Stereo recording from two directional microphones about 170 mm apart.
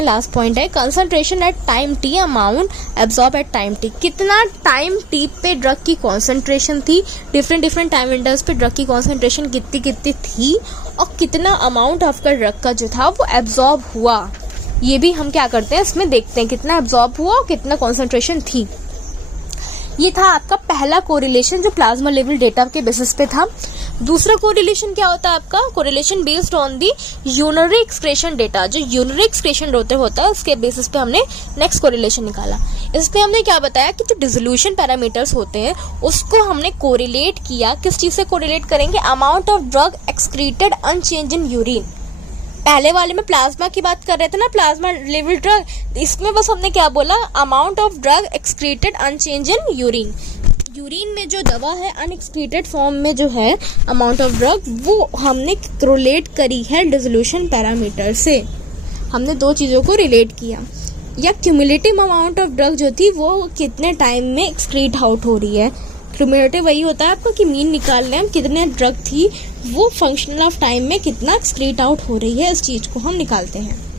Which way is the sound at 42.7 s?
30° right (ahead or behind).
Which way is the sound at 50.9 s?
45° right (ahead or behind).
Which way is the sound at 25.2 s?
30° right (ahead or behind).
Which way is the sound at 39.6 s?
20° right (ahead or behind).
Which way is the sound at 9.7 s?
15° right (ahead or behind).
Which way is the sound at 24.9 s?
15° right (ahead or behind).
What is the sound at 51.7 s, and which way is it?
A woman's voice, 25° right (ahead or behind).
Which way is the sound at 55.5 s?
45° right (ahead or behind).